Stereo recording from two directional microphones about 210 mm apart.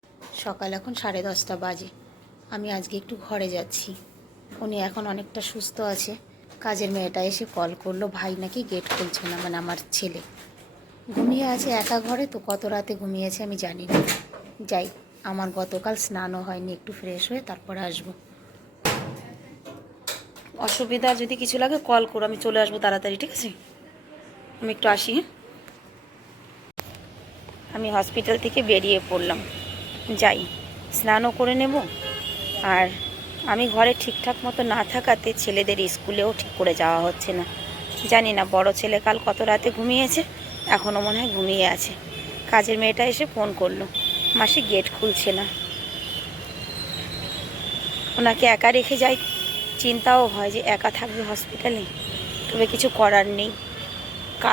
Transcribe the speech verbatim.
সকাল এখন সাড়ে দশটা বাজে। আমি আজকে একটু ঘরে যাচ্ছি। উনি এখন অনেকটা সুস্থ আছে। কাজের মেয়েটা এসে কল করলো, ভাই নাকি গেট খুলছে না, মানে আমার ছেলে ঘুমিয়ে আছে একা ঘরে। তো কত রাতে ঘুমিয়েছে আমি জানি না। যাই, আমার গতকাল স্নানও হয়নি, একটু ফ্রেশ হয়ে তারপরে আসবো। অসুবিধা যদি কিছু লাগে কল করো, আমি চলে আসবো তাড়াতাড়ি, ঠিক আছে? আমি একটু আসি। আমি হসপিটাল থেকে বেরিয়ে পড়লাম। যাই, স্নানও করে নেব। আর আমি ঘরে ঠিকঠাক মতো না থাকাতে ছেলেদের স্কুলেও ঠিক করে যাওয়া হচ্ছে না। জানি না বড় ছেলে কাল কত রাতে ঘুমিয়েছে, এখনও মনে হয় ঘুমিয়ে আছে। কাজের মেয়েটা এসে ফোন করলো, মাসি গেট খুলছে না। ওনাকে একা রেখে যাই, চিন্তাও হয় যে একা থাকবে হসপিটালে, তবে কিছু করার নেই।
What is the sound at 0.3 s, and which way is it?
A woman's voice, 15° left (ahead or behind).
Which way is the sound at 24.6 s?
10° left (ahead or behind).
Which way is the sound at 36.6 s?
Centre (ahead or behind).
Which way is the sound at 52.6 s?
Centre (ahead or behind).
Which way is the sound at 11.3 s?
20° left (ahead or behind).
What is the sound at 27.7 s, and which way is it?
Speech, 10° left (ahead or behind).